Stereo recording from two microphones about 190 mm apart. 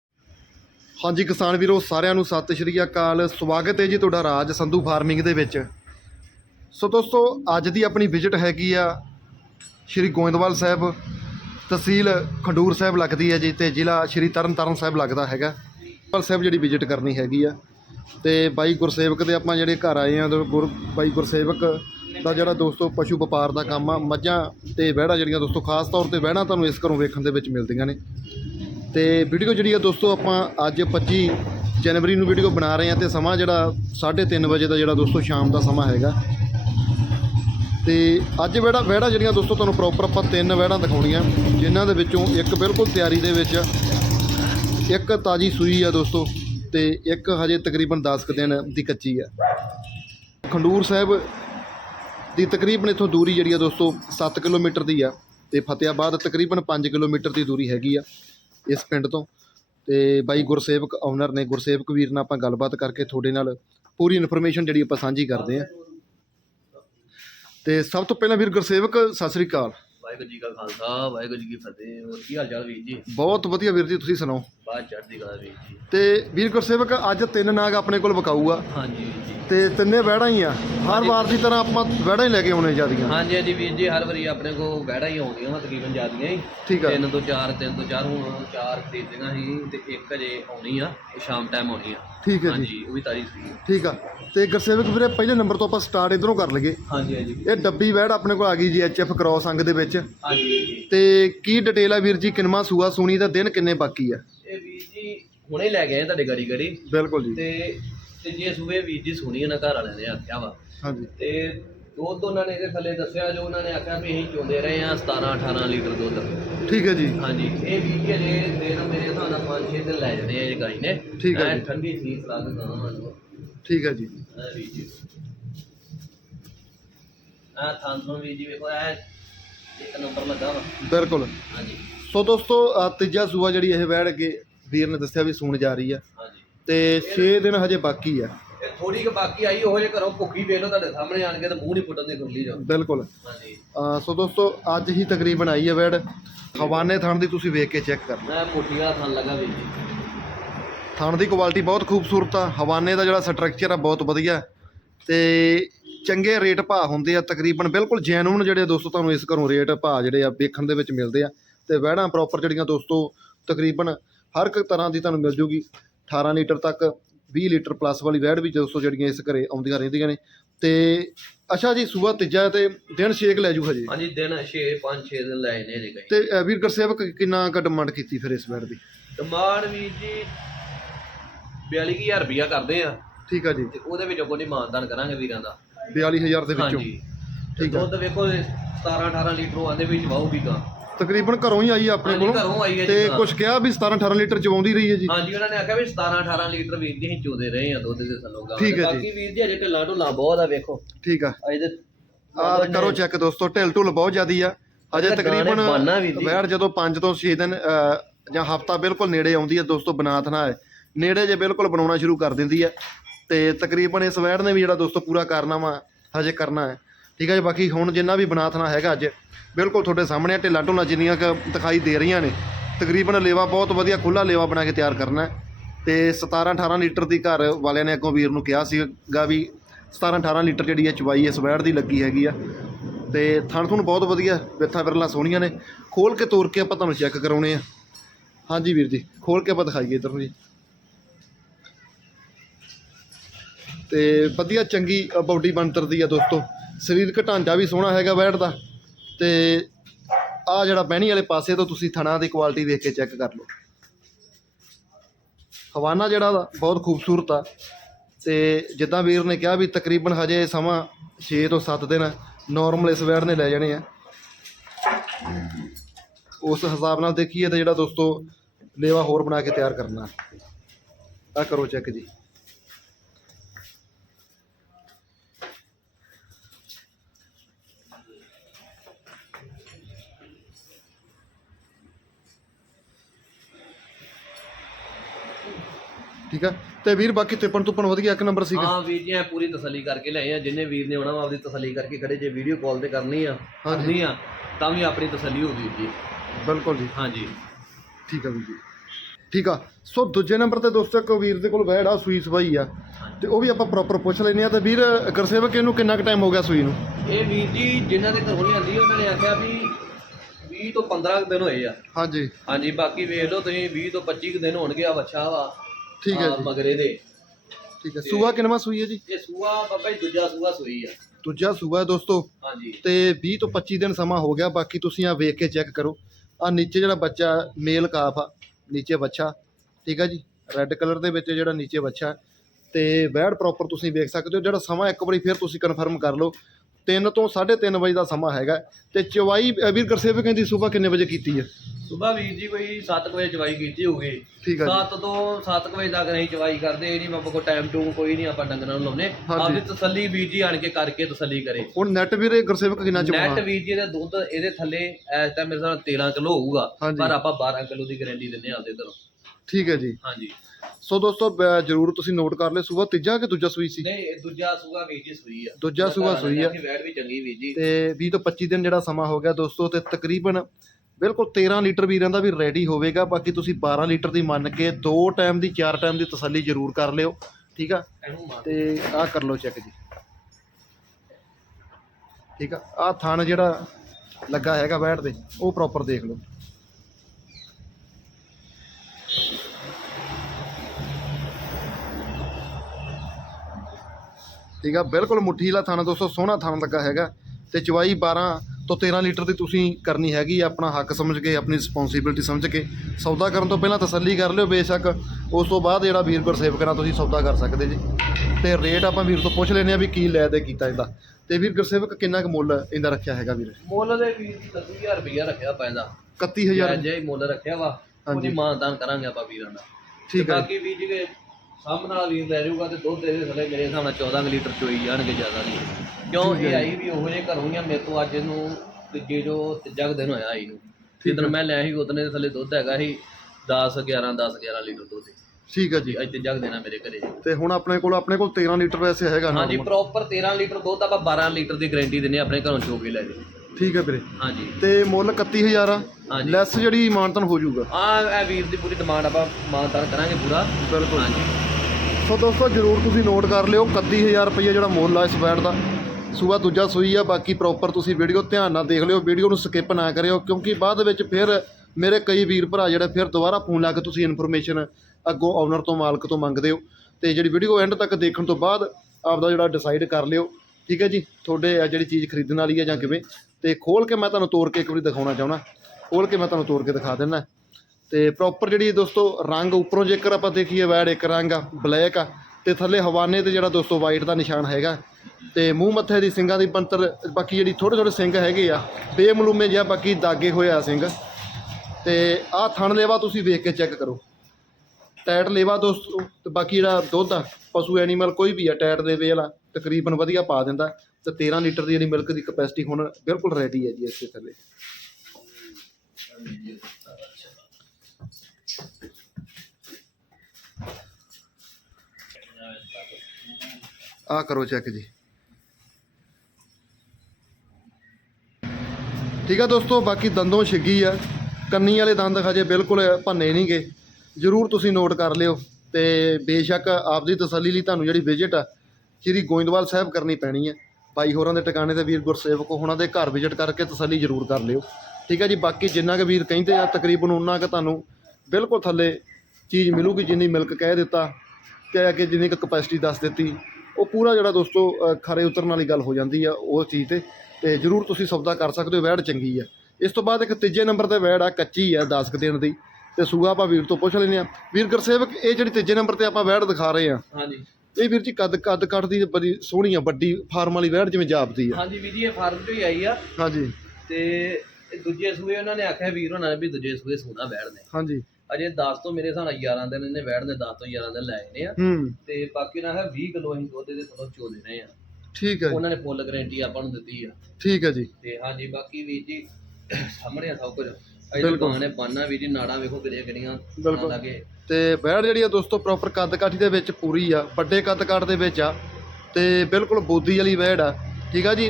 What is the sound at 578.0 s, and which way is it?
Speech, 40° right (ahead or behind).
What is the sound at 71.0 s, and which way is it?
Speech, centre (ahead or behind).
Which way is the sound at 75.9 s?
Centre (ahead or behind).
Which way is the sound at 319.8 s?
40° right (ahead or behind).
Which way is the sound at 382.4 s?
5° left (ahead or behind).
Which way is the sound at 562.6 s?
Centre (ahead or behind).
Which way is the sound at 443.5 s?
10° left (ahead or behind).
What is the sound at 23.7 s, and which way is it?
Speech, centre (ahead or behind).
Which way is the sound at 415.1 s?
Centre (ahead or behind).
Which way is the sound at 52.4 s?
Centre (ahead or behind).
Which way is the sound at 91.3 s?
10° right (ahead or behind).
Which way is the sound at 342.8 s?
5° right (ahead or behind).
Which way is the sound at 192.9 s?
5° right (ahead or behind).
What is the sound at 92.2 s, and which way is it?
Speech, 15° left (ahead or behind).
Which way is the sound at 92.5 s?
5° right (ahead or behind).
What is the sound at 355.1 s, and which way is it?
A man's voice, centre (ahead or behind).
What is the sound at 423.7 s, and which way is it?
A man's voice, 5° right (ahead or behind).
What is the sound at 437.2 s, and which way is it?
A man's voice, 10° left (ahead or behind).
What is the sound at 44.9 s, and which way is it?
Speech, centre (ahead or behind).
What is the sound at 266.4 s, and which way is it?
A man's voice, 5° left (ahead or behind).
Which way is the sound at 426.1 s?
Centre (ahead or behind).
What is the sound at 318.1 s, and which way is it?
A man's voice, 5° right (ahead or behind).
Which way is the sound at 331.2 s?
Centre (ahead or behind).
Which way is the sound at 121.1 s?
5° left (ahead or behind).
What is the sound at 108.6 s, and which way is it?
Speech, 5° right (ahead or behind).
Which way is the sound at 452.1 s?
15° left (ahead or behind).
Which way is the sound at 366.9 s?
45° right (ahead or behind).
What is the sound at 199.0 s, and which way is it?
Speech, 35° left (ahead or behind).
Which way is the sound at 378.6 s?
5° left (ahead or behind).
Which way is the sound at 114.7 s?
Centre (ahead or behind).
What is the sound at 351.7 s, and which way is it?
Speech, 5° left (ahead or behind).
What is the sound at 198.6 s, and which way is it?
A man's voice, 5° right (ahead or behind).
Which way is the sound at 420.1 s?
5° left (ahead or behind).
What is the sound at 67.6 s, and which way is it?
Speech, 5° right (ahead or behind).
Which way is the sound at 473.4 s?
10° left (ahead or behind).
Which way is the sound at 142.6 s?
10° left (ahead or behind).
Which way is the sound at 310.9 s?
5° right (ahead or behind).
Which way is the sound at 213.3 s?
10° right (ahead or behind).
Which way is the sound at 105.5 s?
5° right (ahead or behind).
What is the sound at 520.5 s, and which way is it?
Speech, 5° left (ahead or behind).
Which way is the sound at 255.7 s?
Centre (ahead or behind).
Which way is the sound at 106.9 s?
5° left (ahead or behind).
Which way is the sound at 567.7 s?
10° left (ahead or behind).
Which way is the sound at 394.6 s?
Centre (ahead or behind).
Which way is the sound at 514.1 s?
Centre (ahead or behind).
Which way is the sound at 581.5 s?
60° right (ahead or behind).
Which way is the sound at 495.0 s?
5° left (ahead or behind).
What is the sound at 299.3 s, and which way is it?
Speech, centre (ahead or behind).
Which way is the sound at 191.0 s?
10° right (ahead or behind).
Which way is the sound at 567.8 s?
Centre (ahead or behind).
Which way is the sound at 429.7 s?
Centre (ahead or behind).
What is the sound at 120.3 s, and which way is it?
A man's voice, 5° right (ahead or behind).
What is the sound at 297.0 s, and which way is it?
A man's voice, centre (ahead or behind).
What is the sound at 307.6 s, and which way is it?
Vehicle, 35° right (ahead or behind).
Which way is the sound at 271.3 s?
10° left (ahead or behind).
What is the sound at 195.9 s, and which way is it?
A man's voice, 10° left (ahead or behind).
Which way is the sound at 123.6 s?
5° left (ahead or behind).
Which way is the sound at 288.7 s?
10° left (ahead or behind).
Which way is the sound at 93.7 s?
15° left (ahead or behind).